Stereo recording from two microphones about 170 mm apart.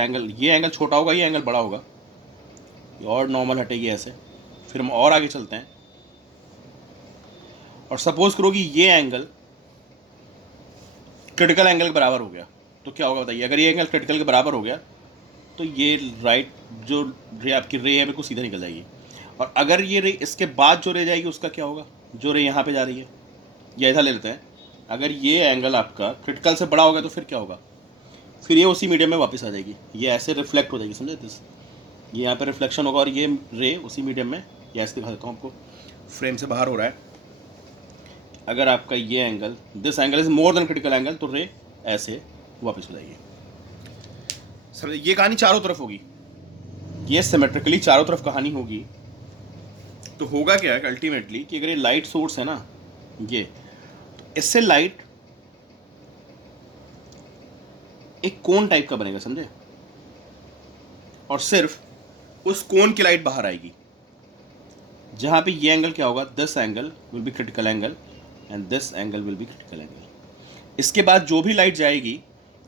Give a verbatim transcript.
Angle, ये angle छोटा होगा, ये एंगल बड़ा होगा, ये और नॉर्मल हटेगी ऐसे। फिर हम और आगे चलते हैं और सपोज करो कि ये एंगल क्रिटिकल एंगल के बराबर हो गया, तो क्या होगा बताइए। अगर ये एंगल क्रिटिकल के बराबर हो गया तो ये राइट जो रे आपकी रे है बिल्कुल सीधा निकल जाएगी, और अगर ये रे इसके बाद जो रे जाएगी उसका क्या होगा, जो रे यहाँ पे जा रही है, ये ऐसा ले लेते हैं। अगर ये एंगल आपका क्रिटिकल से बड़ा होगा तो फिर क्या होगा, फिर ये उसी मीडियम में वापस आ जाएगी, ये ऐसे रिफ्लेक्ट हो जाएगी, समझे। दिस ये यहाँ पे रिफ्लेक्शन होगा और ये रे उसी मीडियम में, ये ऐसे दिखा देता हूँ आपको, फ्रेम से बाहर हो रहा है। अगर आपका ये angle, this angle is more than critical angle, तो रे ऐसे वापस हो जाएगी। समझे, ये कहानी चारों तरफ होगी, ये सिमेट्रिकली चारों तरफ कहानी होगी। तो होगा क्या है अल्टीमेटली कि अगर ये लाइट सोर्स है ना, ये तो इससे लाइट एक कोन टाइप का बनेगा, समझे, और सिर्फ उस कोन की लाइट बाहर आएगी। जहां पे ये एंगल क्या होगा, this angle will be critical angle and this angle will be critical angle. इसके बाद जो भी लाइट जाएगी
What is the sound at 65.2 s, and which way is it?
Speech, 40° right (ahead or behind).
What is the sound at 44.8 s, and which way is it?
A man's voice, 90° right.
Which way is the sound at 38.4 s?
40° right (ahead or behind).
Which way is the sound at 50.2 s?
90° right.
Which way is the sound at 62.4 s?
90° right.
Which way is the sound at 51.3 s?
40° right (ahead or behind).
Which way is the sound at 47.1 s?
35° right (ahead or behind).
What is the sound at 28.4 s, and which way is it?
Speech, 30° right (ahead or behind).